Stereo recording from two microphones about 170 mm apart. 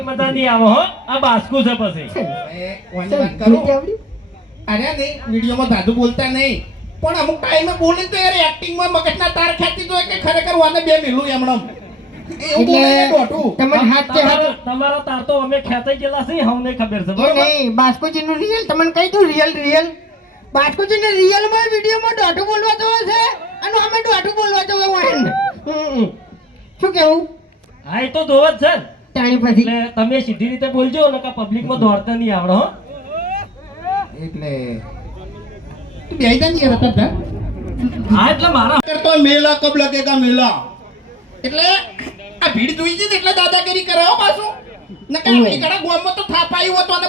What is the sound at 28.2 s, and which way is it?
Speech, 60° left (ahead or behind).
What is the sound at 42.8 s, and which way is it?
Speech, 40° left (ahead or behind).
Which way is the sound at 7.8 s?
25° left (ahead or behind).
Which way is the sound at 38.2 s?
35° right (ahead or behind).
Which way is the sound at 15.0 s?
55° left (ahead or behind).